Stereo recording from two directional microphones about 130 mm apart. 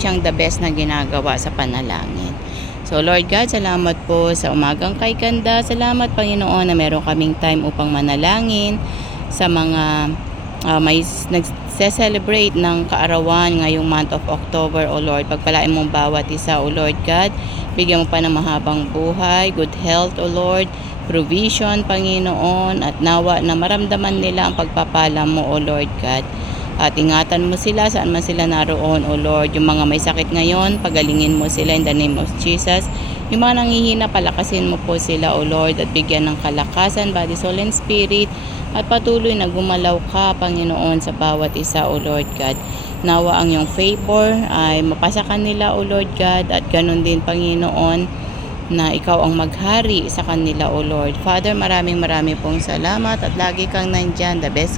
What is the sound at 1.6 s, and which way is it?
Speech, 30° right (ahead or behind).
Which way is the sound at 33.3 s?
50° right (ahead or behind).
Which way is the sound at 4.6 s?
50° right (ahead or behind).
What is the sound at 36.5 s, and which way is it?
Speech, 50° right (ahead or behind).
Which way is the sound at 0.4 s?
20° right (ahead or behind).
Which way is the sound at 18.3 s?
45° right (ahead or behind).